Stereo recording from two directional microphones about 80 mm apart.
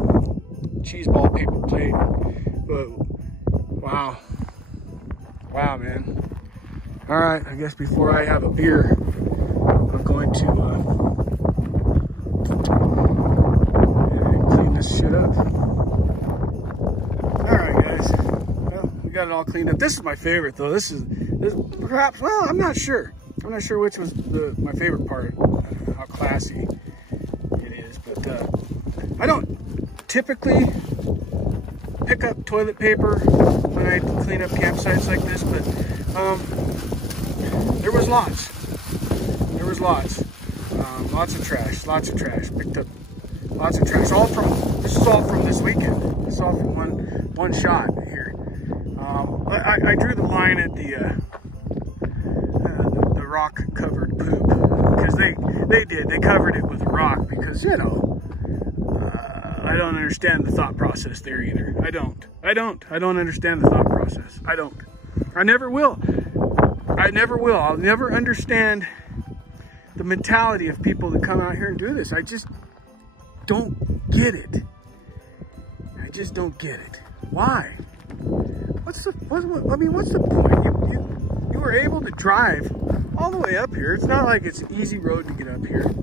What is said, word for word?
cheese ball paper plate. But wow, wow, man. All right, I guess before I have a beer, I'm going to uh, clean this shit up. All right, guys. Well, we got it all cleaned up. This is my favorite, though. This is, this perhaps. Well, I'm not sure. I'm not sure which was the my favorite part. Uh, how classy it is, but uh, I don't typically pick up toilet paper when I clean up campsites like this, but um, there was lots. There was lots. Um, lots of trash. Lots of trash. Picked up lots of trash. All from this is all from this weekend. This is all from one one shot here. Um, I, I drew the line at the uh, uh, the rock covered poop, because they they did they covered it with rock, because you know. I don't understand the thought process there either. I don't. I don't. I don't understand the thought process. I don't. I never will. I never will. I'll never understand the mentality of people that come out here and do this. I just don't get it. I just don't get it. Why? What's the, what, what, I mean, what's the point? You, you, you were able to drive all the way up here. It's not like it's an easy road to get up here.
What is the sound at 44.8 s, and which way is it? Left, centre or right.
Speech, centre.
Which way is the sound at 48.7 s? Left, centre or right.
Right.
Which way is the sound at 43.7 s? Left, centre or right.
Right.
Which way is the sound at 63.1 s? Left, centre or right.
Right.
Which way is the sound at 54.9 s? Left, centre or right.
Right.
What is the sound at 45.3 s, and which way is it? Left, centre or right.
Speech, right.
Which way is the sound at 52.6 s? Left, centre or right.
Right.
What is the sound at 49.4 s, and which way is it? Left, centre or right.
Speech, right.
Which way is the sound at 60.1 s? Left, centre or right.
Right.